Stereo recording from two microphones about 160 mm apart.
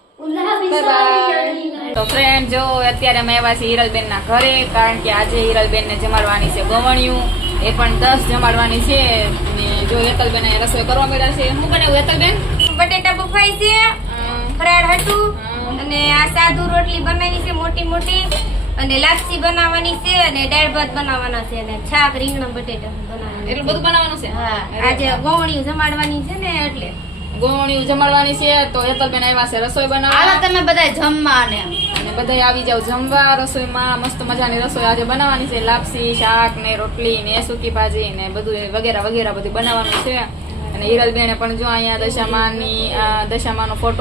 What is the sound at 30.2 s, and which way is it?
A woman's voice, centre (ahead or behind).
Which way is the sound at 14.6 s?
5° right (ahead or behind).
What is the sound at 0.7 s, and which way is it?
Child singing, 20° right (ahead or behind).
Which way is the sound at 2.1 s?
10° right (ahead or behind).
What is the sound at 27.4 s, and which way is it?
A woman's voice, 30° right (ahead or behind).